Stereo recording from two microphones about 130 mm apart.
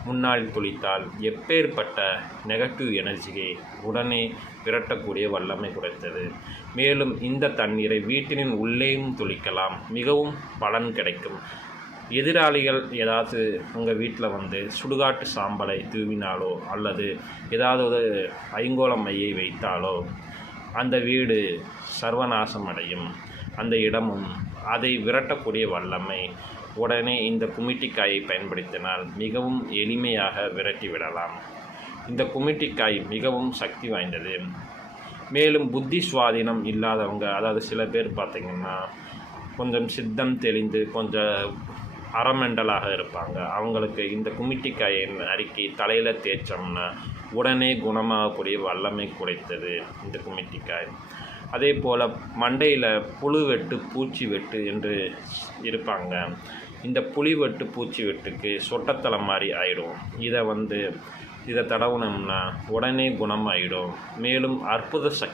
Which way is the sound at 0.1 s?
15° left (ahead or behind).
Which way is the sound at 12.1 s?
15° left (ahead or behind).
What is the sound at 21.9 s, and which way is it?
Speech, 20° left (ahead or behind).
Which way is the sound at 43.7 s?
15° left (ahead or behind).